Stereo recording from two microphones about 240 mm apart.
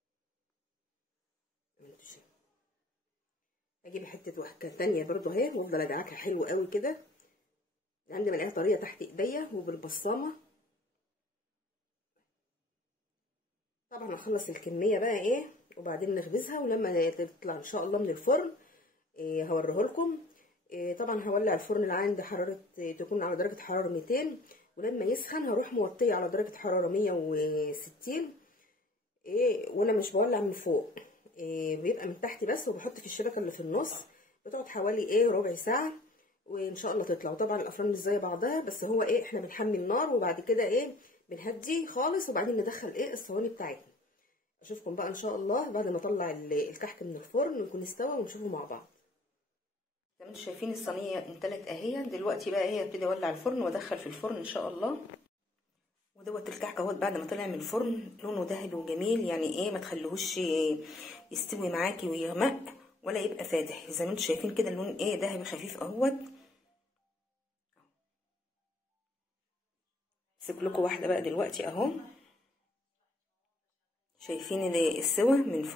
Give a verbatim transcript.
عملتش. اجيب حته وحكه ثانيه برضو اهي وافضل ادعكها حلو قوي كده لحد ما الاقيها طريه تحت ايديا، وبالبصامه طبعا هخلص الكميه بقى ايه وبعدين نخبزها، ولما تطلع ان شاء الله من الفرن إيه هوريه لكم. إيه طبعا هولع الفرن اللي عند حراره إيه تكون على درجه حراره ميتين، ولما يسخن هروح موطيه على درجه حراره مية وستين. ايه وانا مش بولع من فوق، إيه بيبقى من تحت بس، وبحط في الشبكه اللي في النص. بتقعد حوالي ايه ربع ساعه وان شاء الله تطلع. وطبعا الافران مش زي بعضها، بس هو ايه احنا بنحمي النار وبعد كده ايه بنهدي خالص، وبعدين ندخل ايه الصواني بتاعتنا. اشوفكم بقى ان شاء الله بعد ما اطلع الكحك من الفرن ويكون استوى ونشوفه مع بعض. زي ما انتم شايفين الصينيه انتلت اهي. دلوقتي بقى ايه ابتدي اولع الفرن وادخل في الفرن ان شاء الله. ودوت الكحك اهوت بعد ما طلع من الفرن لونه ذهبي وجميل، يعني ايه ما تخليهوش يستوي معاكي ويغمق ولا يبقى فاتح. زي ما انتم شايفين كده اللون ايه ذهبي خفيف اهوت. هسيب لكم واحده بقى دلوقتي اهو. شايفين السوا من فوق.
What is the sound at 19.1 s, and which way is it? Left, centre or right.
Speech, left.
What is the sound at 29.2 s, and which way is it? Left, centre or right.
Speech, left.